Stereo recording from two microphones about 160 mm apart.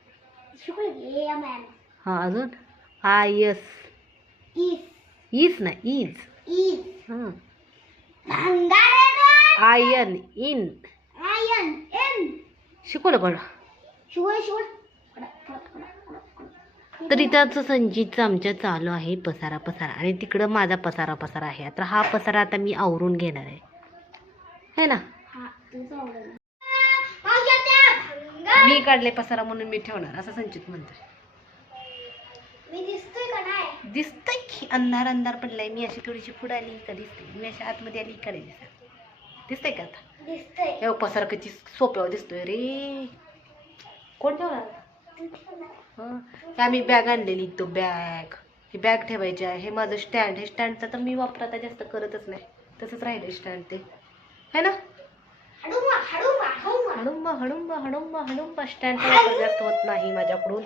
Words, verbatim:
हा अजून I S ईस नाही ईज हां आयन इन आयन इन शिकवलं पण शिकवलं शिकवलं तर इथं आमचं संजीतचं आमच्या चालू आहे पसारा पसारा आणि तिकडं माझा पसारा पसारा आहे. आता हा पसारा आता मी आवरून घेणार आहे है ना. मी काढले पसारा म्हणून मी ठेवणार असं संचित म्हणतोय. दिसतंय की अंधार अंधार पडलाय. मी अशी थोडीशी पुढे आली का दिसते, मी अशी आतमध्ये आली का दिसत दिसतंय का आता दिसतंय. पसारा किती सोप्यावर दिसतोय रे. कोण ठेवणार हं आम्ही बॅग आणलेली तो बॅग ही बॅग ठेवायची आहे. हे माझं स्टँड हे स्टँडचा तर मी वापर आता जास्त करतच नाही तसंच राहिलं स्टँड ते है ना. हडुंबा हडुंबा हडुंबा हडुंबा हडुंबा स्टँडचा वापर जास्त होत नाही माझ्याकडून.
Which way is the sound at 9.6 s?
20° right (ahead or behind).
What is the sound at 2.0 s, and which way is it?
Speech, 20° right (ahead or behind).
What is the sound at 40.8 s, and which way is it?
A woman's voice, 5° left (ahead or behind).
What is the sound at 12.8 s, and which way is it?
A woman's voice, 20° right (ahead or behind).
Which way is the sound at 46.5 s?
5° left (ahead or behind).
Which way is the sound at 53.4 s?
20° left (ahead or behind).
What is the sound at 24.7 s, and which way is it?
A woman's voice, 20° right (ahead or behind).